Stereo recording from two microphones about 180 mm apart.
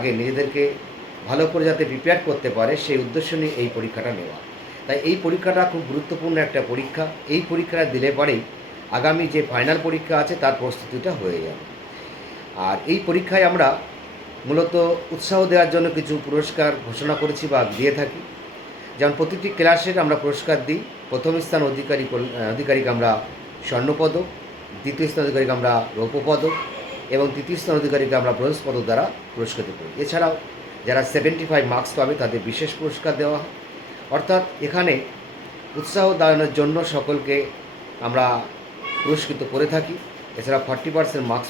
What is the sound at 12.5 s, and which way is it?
A man's voice, 15° right (ahead or behind).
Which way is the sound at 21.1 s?
15° right (ahead or behind).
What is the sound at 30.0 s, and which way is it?
Speech, 15° right (ahead or behind).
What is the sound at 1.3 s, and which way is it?
A man's voice, 15° right (ahead or behind).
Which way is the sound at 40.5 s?
15° right (ahead or behind).